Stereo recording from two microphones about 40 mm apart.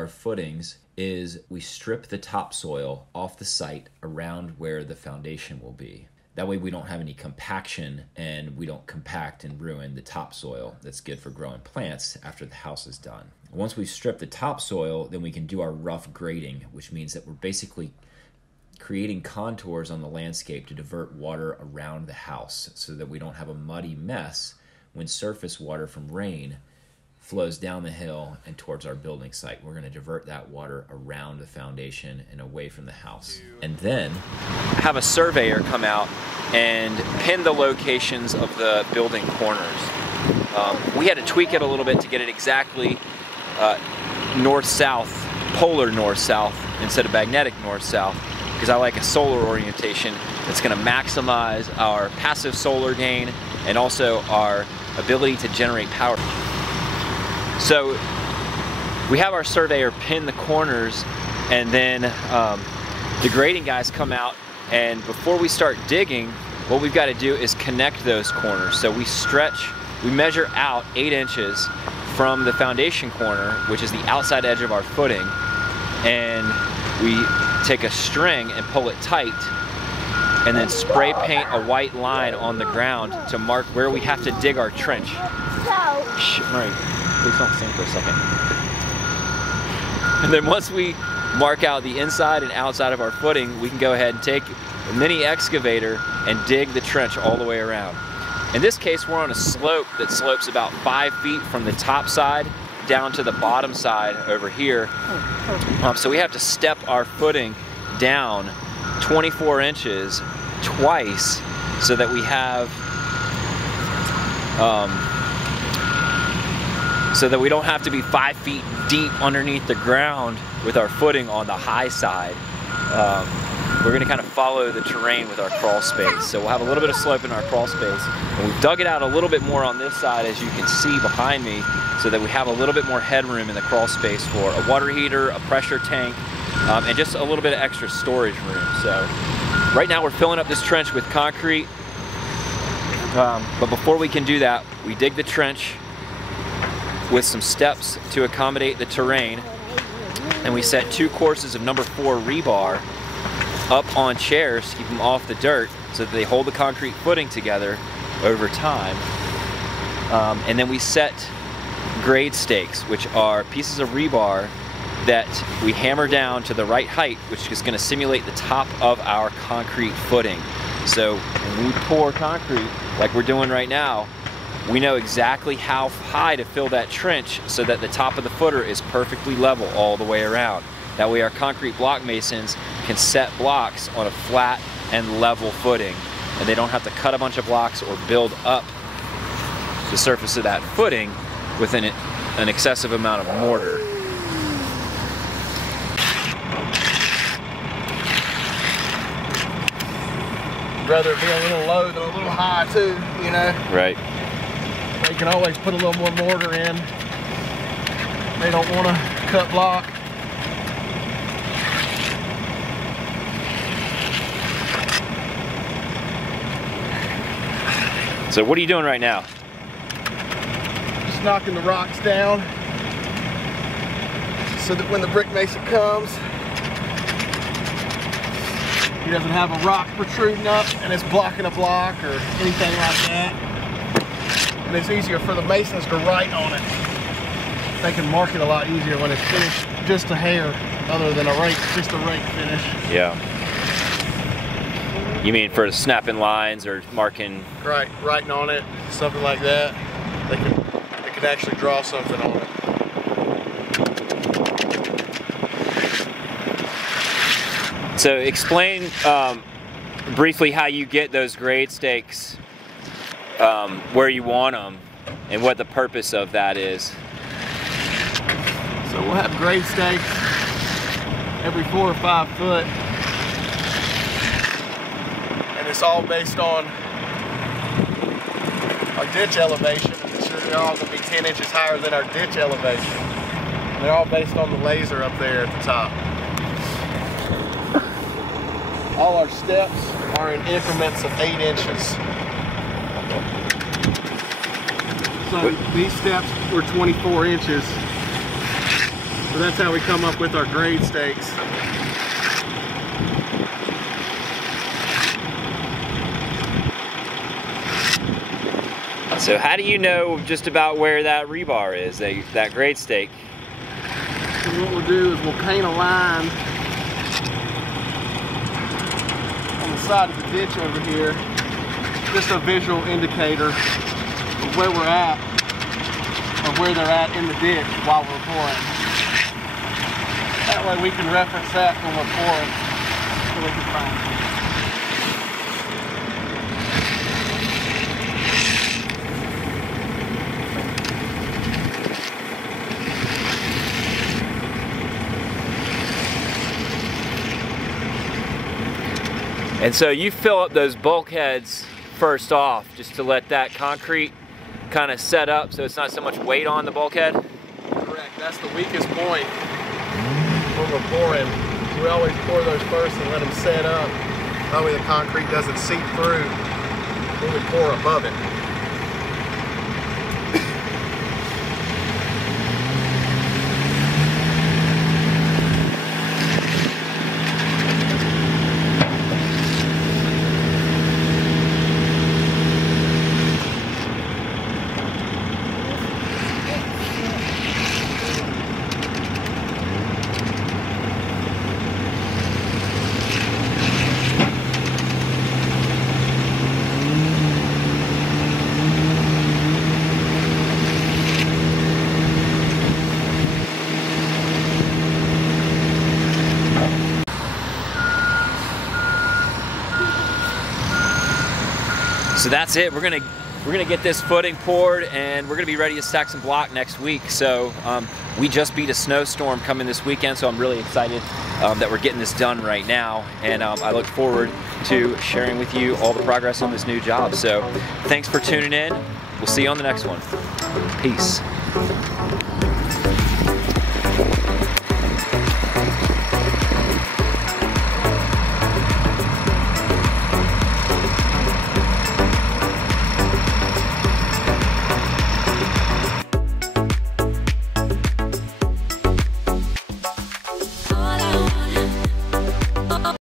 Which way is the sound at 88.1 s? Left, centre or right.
Left.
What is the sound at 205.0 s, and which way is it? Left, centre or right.
Vehicle, left.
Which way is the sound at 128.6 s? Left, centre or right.
Centre.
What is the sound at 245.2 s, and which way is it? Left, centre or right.
Speech, centre.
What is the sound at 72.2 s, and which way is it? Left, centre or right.
Speech, centre.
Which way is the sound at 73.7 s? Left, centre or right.
Centre.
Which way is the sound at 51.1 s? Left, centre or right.
Centre.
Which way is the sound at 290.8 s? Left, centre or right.
Left.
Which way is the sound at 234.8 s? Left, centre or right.
Centre.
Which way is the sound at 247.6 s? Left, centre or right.
Left.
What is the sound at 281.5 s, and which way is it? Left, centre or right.
Speech, left.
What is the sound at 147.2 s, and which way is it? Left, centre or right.
Speech, centre.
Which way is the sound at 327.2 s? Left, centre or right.
Left.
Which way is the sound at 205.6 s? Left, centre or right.
Left.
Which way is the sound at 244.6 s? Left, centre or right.
Left.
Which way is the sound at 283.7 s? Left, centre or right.
Left.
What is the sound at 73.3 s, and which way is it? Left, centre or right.
Speech, left.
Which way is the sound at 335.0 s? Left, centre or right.
Left.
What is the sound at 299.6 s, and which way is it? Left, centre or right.
Speech, left.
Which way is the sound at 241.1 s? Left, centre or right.
Centre.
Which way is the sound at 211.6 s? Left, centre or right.
Left.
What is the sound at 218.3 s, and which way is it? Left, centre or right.
Speech, centre.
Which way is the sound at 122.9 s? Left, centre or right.
Centre.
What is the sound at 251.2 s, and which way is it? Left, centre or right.
Speech, centre.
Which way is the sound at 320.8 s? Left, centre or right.
Left.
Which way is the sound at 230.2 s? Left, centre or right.
Centre.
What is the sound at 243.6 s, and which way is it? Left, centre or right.
Boat, centre.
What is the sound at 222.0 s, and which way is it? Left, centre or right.
Speech, centre.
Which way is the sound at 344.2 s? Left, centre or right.
Left.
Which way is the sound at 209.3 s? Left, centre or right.
Centre.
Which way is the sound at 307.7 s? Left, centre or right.
Centre.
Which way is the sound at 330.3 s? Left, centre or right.
Left.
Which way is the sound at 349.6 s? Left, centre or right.
Centre.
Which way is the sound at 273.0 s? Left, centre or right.
Centre.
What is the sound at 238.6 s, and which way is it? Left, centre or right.
Speech, left.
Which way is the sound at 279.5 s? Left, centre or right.
Left.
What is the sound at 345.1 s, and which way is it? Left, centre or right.
Boat, left.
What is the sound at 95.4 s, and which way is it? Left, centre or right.
Speech, centre.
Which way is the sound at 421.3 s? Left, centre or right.
Centre.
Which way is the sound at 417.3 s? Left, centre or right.
Centre.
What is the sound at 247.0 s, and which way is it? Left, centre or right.
Speech, centre.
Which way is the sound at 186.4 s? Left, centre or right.
Centre.